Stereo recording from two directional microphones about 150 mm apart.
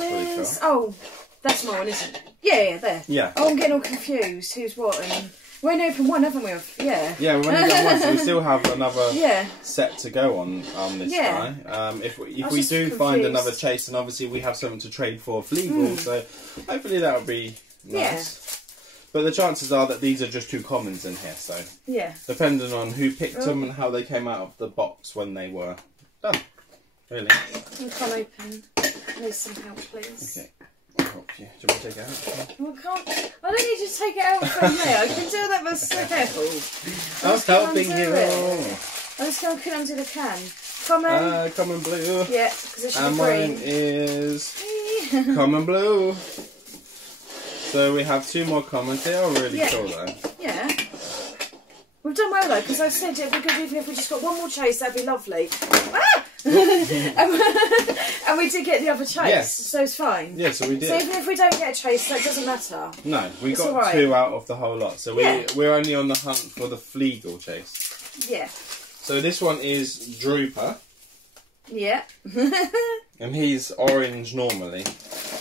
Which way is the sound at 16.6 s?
20° right (ahead or behind).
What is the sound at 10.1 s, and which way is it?
Speech, 20° right (ahead or behind).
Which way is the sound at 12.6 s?
20° right (ahead or behind).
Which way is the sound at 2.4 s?
Centre (ahead or behind).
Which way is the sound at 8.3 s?
20° right (ahead or behind).